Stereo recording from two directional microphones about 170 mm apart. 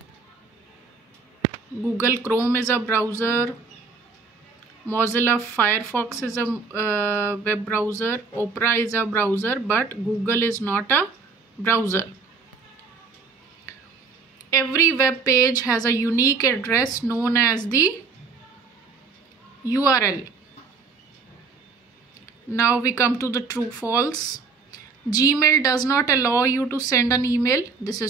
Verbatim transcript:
Google Chrome is a browser. Mozilla Firefox is a uh, web browser. Opera is a browser, but Google is not a browser. Every web page has a unique address known as the U R L. Now we come to the true false. Gmail does not allow you to send an email. This is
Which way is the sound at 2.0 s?
15° left (ahead or behind).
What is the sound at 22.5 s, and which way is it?
Speech, 20° left (ahead or behind).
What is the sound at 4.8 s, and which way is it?
Speech, 15° left (ahead or behind).